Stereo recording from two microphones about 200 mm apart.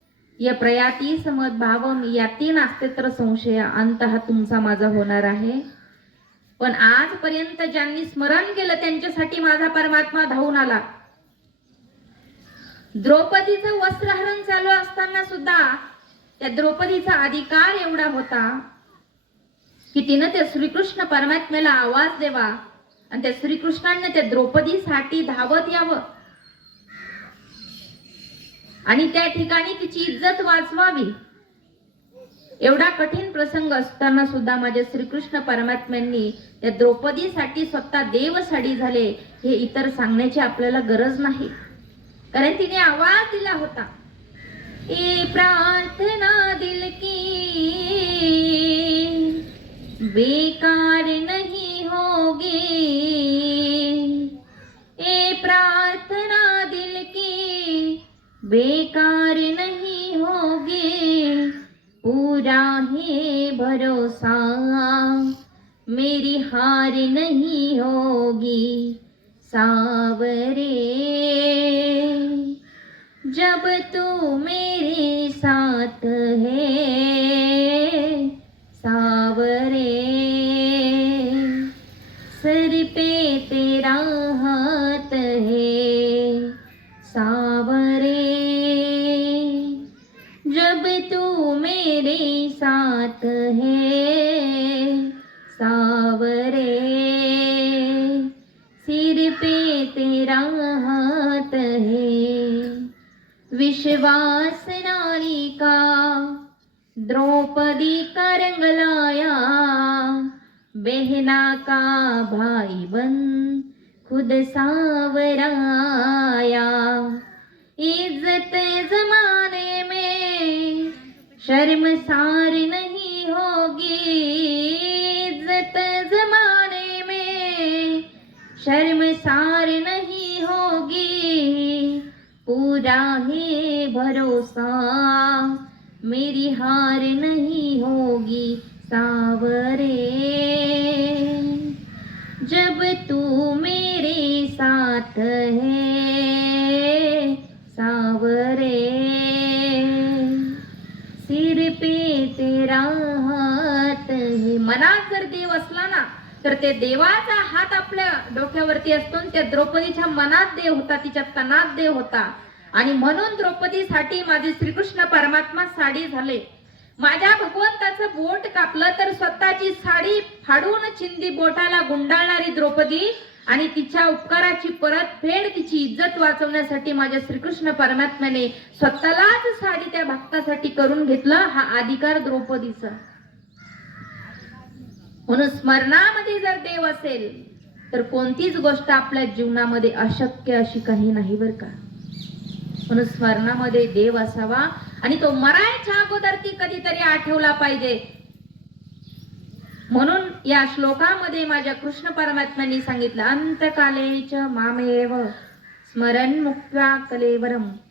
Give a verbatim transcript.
या प्रयाती समद्भावम या तीन असते तर संशय अंत हा तुमचा माझा होणार आहे. पण आजपर्यंत ज्यांनी स्मरण केलं त्यांच्यासाठी माझा परमात्मा धावून आला. द्रौपदीचं वस्त्रहरण चालू असताना सुद्धा त्या द्रौपदीचा अधिकार एवढा होता की तिनं त्या श्रीकृष्ण परमात्म्याला आवाज द्यावा आणि त्या श्रीकृष्णाने त्या द्रौपदीसाठी धावत यावं आणि त्या ठिकाणी तिची इज्जत वाचवावी. एवढा कठीण प्रसंग असताना सुद्धा माझे श्रीकृष्ण परमात्म्यांनी त्या द्रौपदीसाठी स्वतः देवसाडी झाले हे इतर सांगण्याची आपल्याला गरज नाही, कारण तिने आवाज दिला होता. ए प्रार्थना दिल की बेकार नहीं होगी, ए प्रार्थना दिल की बेकार नहीं होगी, पूरा है भरोसा मेरी हार नहीं होगी. सावरे जब तू मेरे साथ है, सावरे सर पे तेरा हाथ है, सावरे जब तू मेरे साथ है, सावरे सिर पे तेरा हाथ है. विश्वास नारी का द्रौपदी का रंग लाया, बहना का भाई बन खुद सावराया. इज्जत जमाने में शर्मसार नहीं होगी, इज्जत जमाने में शर्मसार नहीं होगी, पूरा है भरोसा मेरी हार नहीं होगी. सावरे जब तू मेरे साथ है, सावरे सिर पे तेरा हात है. मनात जर देव असला ना तर ते देवाचा हात आपल्या डोक्यावरती असतो. त्या द्रौपदीच्या मनात देव होता, तिच्या तनात देव होता आणि म्हणून द्रौपदीसाठी माझे श्रीकृष्ण परमात्मा साडी झाले. माझ्या भगवंताचं बोट कापलं तर स्वतःची साडी फाडून चिंदी बोटाला गुंडाळणारी द्रौपदी आणि तिच्या उपकाराची परतफेड, तिची इज्जत वाचवण्यासाठी माझ्या श्रीकृष्ण परमात्म्याने स्वतःलाच साडी त्या भक्तासाठी करून घेतलं. हा अधिकार द्रौपदीचा. म्हणून स्मरणामध्ये जर देव असेल तर कोणतीच गोष्ट आपल्या जीवनामध्ये अशक्य अशी काही नाही बरं का. म्हणून स्मरणामध्ये देव असावा आणि तो मरायच्या अगोदर ती कधीतरी आठवला पाहिजे. म्हणून या श्लोकामध्ये माझ्या कृष्ण परमात्म्यांनी सांगितलं अंतकाले च मामेव स्मरण मुक्त्वा कलेवरम.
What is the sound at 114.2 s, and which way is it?
Female singing, 55° right (ahead or behind).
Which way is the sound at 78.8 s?
55° right (ahead or behind).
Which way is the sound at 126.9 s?
50° right (ahead or behind).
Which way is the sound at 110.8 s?
55° right (ahead or behind).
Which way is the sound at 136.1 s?
55° right (ahead or behind).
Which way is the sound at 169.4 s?
50° right (ahead or behind).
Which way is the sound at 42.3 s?
55° right (ahead or behind).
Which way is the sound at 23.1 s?
55° right (ahead or behind).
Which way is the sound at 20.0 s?
55° right (ahead or behind).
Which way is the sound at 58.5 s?
55° right (ahead or behind).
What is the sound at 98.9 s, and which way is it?
Child singing, 55° right (ahead or behind).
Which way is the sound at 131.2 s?
55° right (ahead or behind).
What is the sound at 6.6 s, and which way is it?
A woman's voice, 55° right (ahead or behind).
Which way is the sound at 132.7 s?
55° right (ahead or behind).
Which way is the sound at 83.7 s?
55° right (ahead or behind).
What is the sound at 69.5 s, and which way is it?
Female singing, 55° right (ahead or behind).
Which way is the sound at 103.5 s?
50° right (ahead or behind).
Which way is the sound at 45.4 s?
50° right (ahead or behind).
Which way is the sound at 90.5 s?
55° right (ahead or behind).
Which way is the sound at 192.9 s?
55° right (ahead or behind).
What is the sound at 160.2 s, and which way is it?
A woman's voice, 55° right (ahead or behind).